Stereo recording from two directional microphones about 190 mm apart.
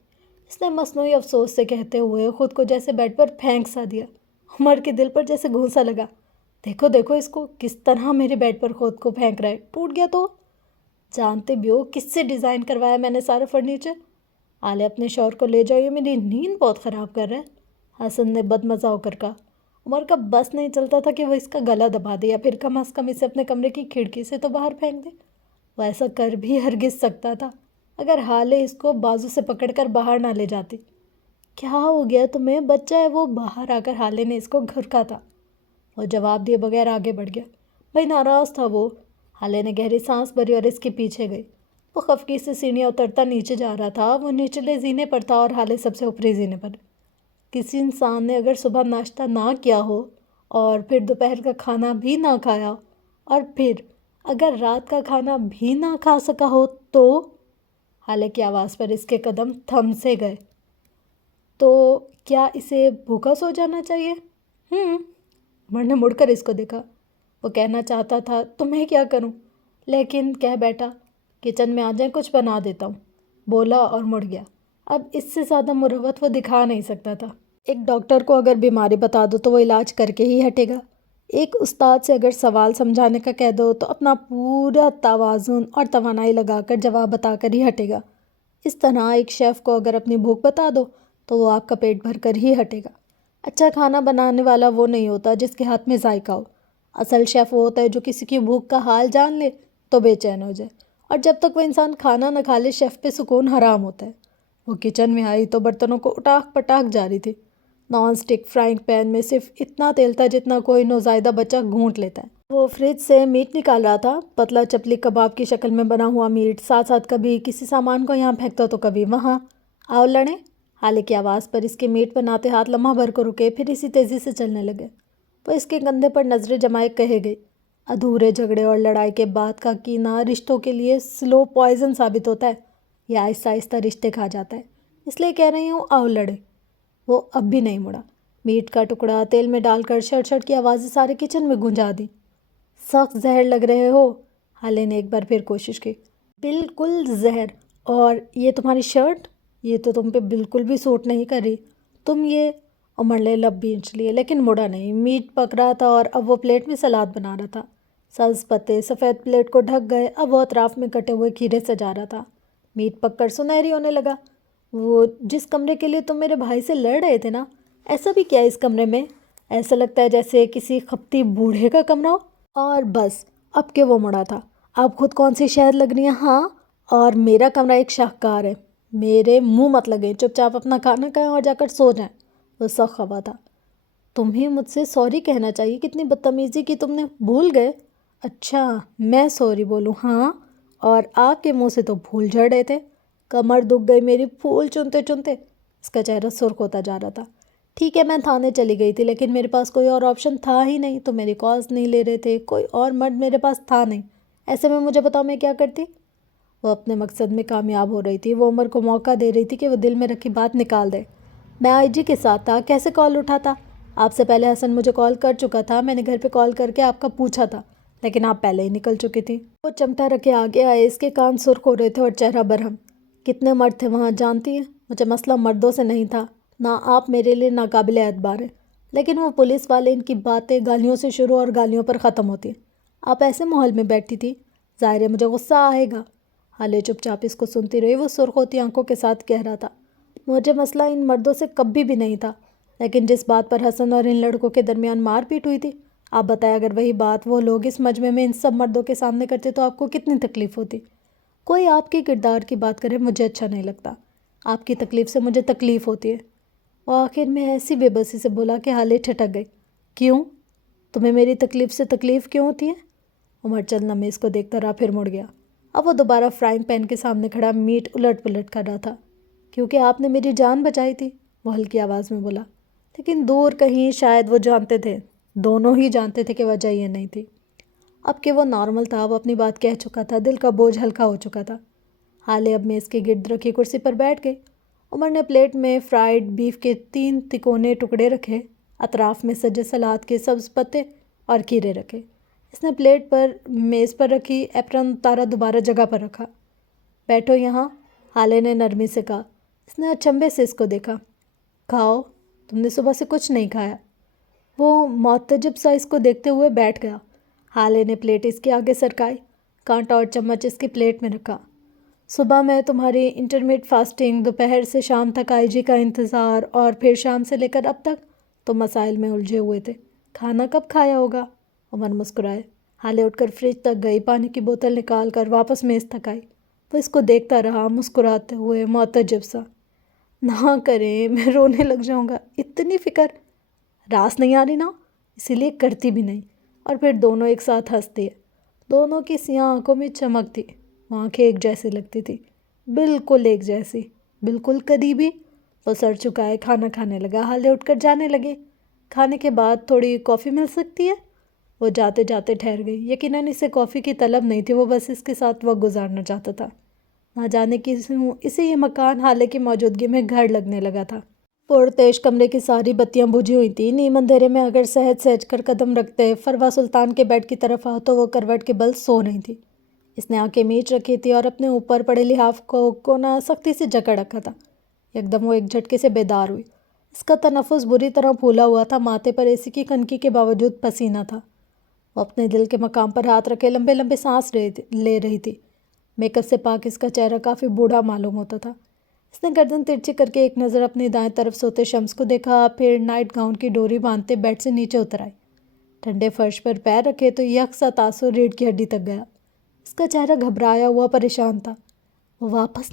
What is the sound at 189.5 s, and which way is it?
A woman's voice, 45° left (ahead or behind).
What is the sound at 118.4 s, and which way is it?
A woman's voice, 40° left (ahead or behind).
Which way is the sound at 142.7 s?
45° left (ahead or behind).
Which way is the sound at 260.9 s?
45° left (ahead or behind).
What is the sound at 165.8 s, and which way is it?
A woman's voice, 35° left (ahead or behind).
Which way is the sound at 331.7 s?
50° left (ahead or behind).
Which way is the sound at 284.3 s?
45° left (ahead or behind).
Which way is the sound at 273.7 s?
30° left (ahead or behind).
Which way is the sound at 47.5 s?
45° left (ahead or behind).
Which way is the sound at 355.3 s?
45° left (ahead or behind).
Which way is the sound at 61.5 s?
45° left (ahead or behind).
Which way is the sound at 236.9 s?
45° left (ahead or behind).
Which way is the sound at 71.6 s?
45° left (ahead or behind).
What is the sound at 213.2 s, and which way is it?
A woman's voice, 40° left (ahead or behind).